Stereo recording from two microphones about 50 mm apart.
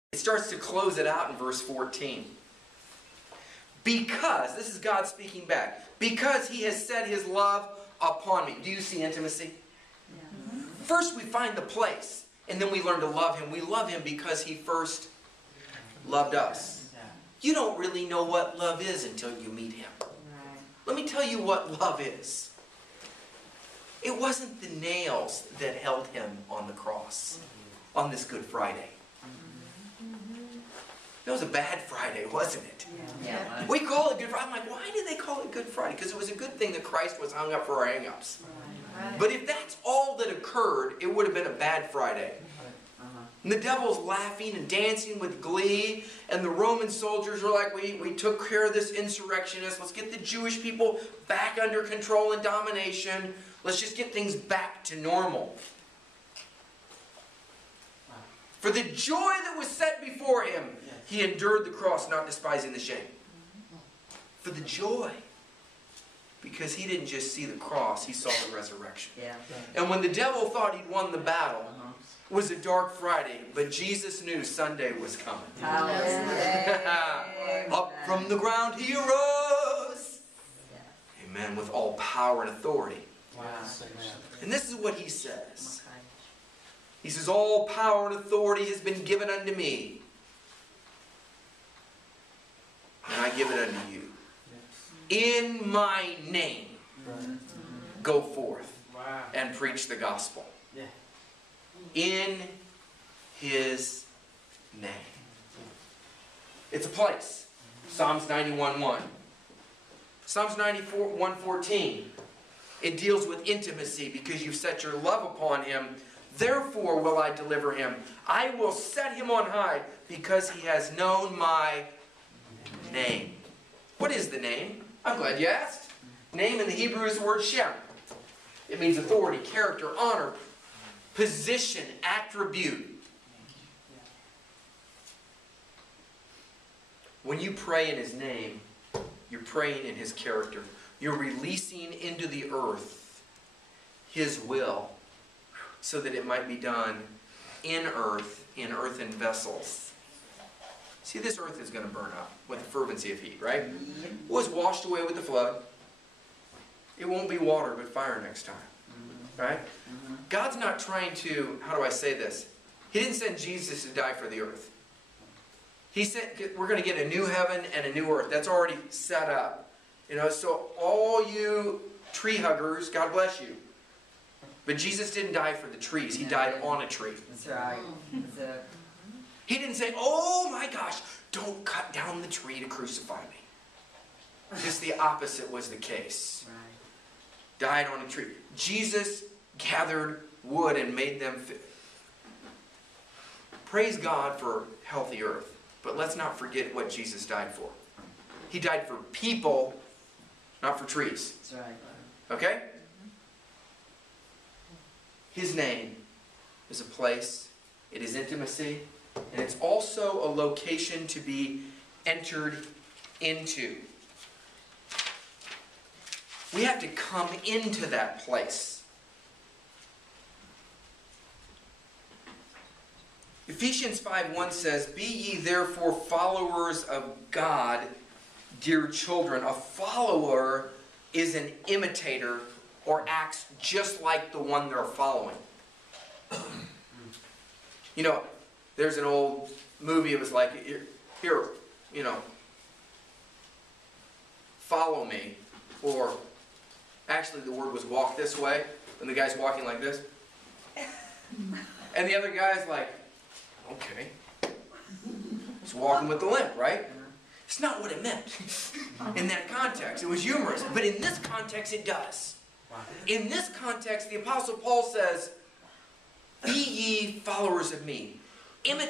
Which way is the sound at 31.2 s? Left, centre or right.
Centre.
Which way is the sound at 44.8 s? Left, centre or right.
Centre.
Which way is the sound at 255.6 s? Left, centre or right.
Centre.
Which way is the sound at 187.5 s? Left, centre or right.
Centre.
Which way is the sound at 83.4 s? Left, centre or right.
Centre.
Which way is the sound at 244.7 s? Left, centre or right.
Centre.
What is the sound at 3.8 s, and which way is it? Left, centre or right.
Speech, centre.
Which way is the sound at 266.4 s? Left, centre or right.
Centre.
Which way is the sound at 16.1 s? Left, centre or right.
Centre.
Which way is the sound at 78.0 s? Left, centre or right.
Centre.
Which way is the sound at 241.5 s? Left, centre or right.
Centre.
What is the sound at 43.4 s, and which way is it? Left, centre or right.
Speech, centre.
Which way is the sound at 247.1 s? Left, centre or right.
Centre.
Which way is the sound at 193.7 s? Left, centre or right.
Centre.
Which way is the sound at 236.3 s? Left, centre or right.
Centre.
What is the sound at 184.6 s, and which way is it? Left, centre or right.
A man's voice, centre.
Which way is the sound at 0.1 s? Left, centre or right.
Centre.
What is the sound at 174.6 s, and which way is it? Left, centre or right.
Speech, centre.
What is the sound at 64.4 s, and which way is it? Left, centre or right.
Speech, centre.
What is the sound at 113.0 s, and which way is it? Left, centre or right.
A man's voice, centre.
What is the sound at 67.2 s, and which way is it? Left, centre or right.
A man's voice, centre.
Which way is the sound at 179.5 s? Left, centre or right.
Centre.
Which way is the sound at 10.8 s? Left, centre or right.
Centre.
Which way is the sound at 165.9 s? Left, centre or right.
Centre.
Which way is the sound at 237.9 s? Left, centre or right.
Centre.